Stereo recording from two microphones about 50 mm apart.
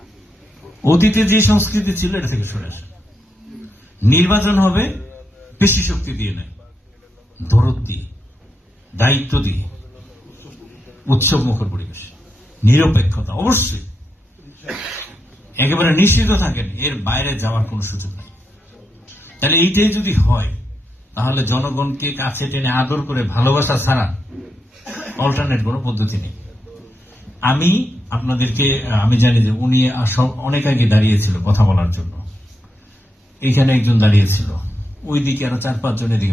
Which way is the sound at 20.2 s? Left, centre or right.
Left.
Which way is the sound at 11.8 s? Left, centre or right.
Left.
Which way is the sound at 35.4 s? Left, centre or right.
Left.